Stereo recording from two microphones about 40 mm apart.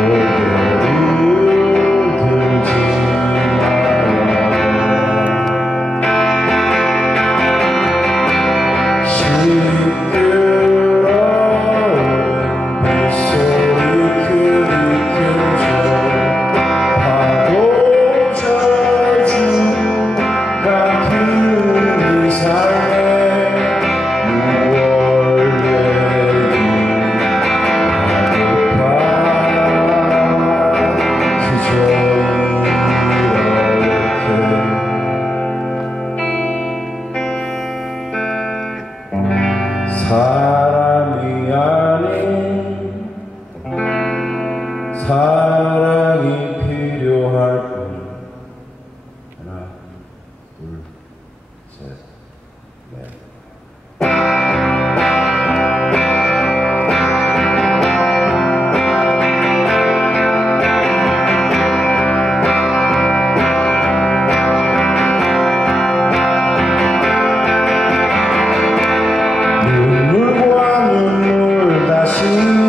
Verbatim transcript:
사람이 아닌 사랑이 필요할 뿐. 하나, 둘, 셋, 넷.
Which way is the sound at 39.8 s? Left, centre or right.
Left.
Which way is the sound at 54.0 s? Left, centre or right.
Centre.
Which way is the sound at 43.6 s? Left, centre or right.
Centre.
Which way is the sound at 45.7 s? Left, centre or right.
Left.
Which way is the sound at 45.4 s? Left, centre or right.
Centre.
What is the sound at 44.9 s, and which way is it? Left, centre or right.
Music, centre.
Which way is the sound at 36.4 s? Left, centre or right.
Centre.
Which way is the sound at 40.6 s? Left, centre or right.
Centre.